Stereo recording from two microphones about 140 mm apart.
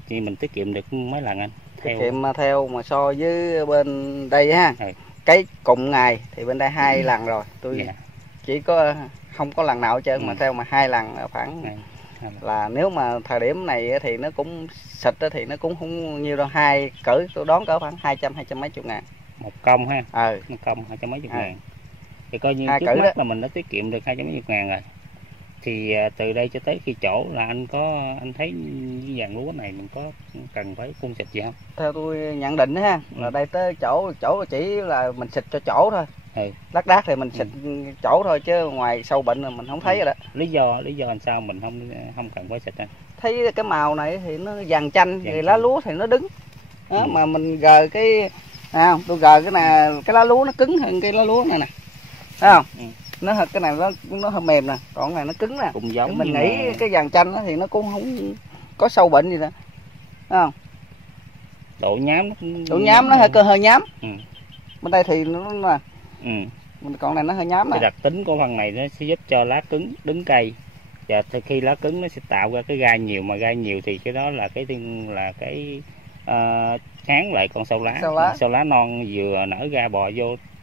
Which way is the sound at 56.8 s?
20° left (ahead or behind).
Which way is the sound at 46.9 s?
55° left (ahead or behind).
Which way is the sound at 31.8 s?
15° left (ahead or behind).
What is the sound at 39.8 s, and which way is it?
Speech, 15° left (ahead or behind).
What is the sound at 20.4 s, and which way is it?
Speech, 90° right.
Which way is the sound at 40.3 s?
90° right.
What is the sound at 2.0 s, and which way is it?
Speech, 15° left (ahead or behind).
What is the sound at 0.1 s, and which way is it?
Speech, 65° right (ahead or behind).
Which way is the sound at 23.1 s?
85° right.